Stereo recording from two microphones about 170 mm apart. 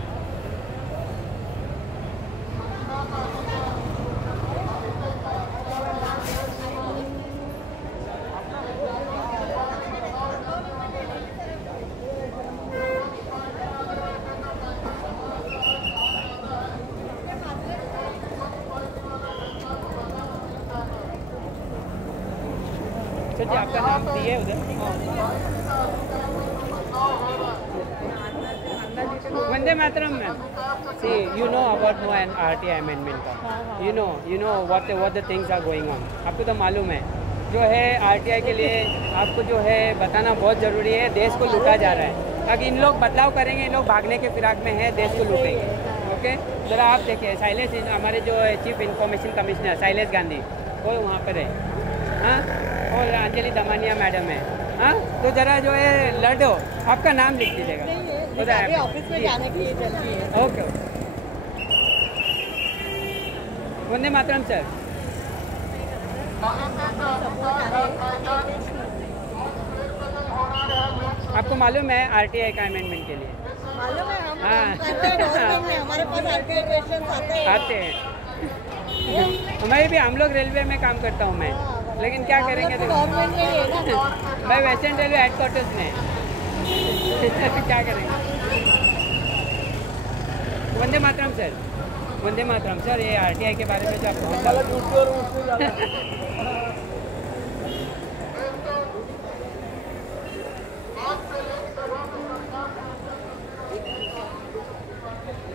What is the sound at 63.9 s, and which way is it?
Speech, 55° right (ahead or behind).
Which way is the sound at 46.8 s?
50° right (ahead or behind).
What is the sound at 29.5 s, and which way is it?
Speech, 55° right (ahead or behind).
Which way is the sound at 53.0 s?
50° right (ahead or behind).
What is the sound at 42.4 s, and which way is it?
Speech, 55° right (ahead or behind).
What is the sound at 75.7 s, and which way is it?
Speech, 15° right (ahead or behind).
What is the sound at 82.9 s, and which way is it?
Speech, 25° right (ahead or behind).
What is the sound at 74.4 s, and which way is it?
Speech, 55° right (ahead or behind).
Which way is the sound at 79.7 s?
60° right (ahead or behind).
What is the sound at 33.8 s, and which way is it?
Speech, 55° right (ahead or behind).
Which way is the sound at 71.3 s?
55° right (ahead or behind).